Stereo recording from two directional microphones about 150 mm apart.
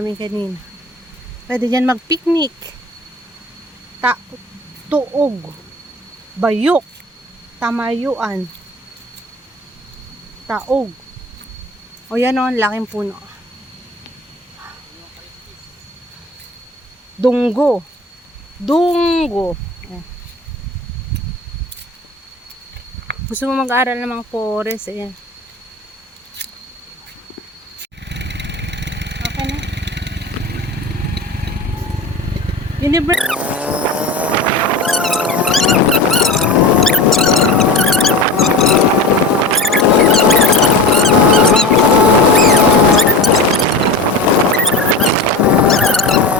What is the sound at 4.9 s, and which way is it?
Speech, 10° right (ahead or behind).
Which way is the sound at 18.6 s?
5° left (ahead or behind).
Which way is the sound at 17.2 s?
5° right (ahead or behind).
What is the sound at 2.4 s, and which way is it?
Speech, 25° right (ahead or behind).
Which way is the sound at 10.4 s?
5° right (ahead or behind).